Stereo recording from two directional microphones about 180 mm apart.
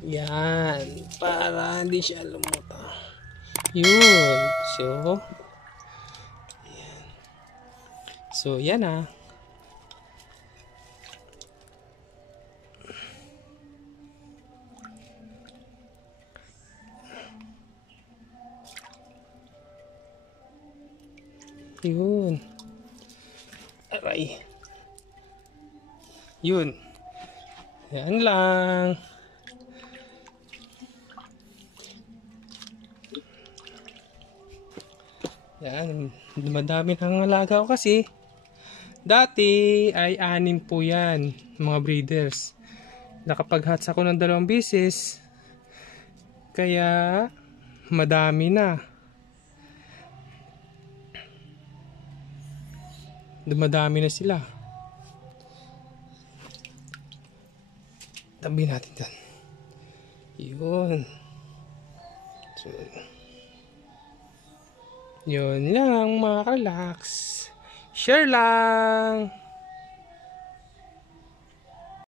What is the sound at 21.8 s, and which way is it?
Speech, 45° left (ahead or behind).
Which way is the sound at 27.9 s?
35° left (ahead or behind).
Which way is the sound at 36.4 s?
40° left (ahead or behind).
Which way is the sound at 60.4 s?
40° left (ahead or behind).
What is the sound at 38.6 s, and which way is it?
Speech, 40° left (ahead or behind).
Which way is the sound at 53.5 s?
45° left (ahead or behind).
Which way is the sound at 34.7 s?
40° left (ahead or behind).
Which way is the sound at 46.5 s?
45° left (ahead or behind).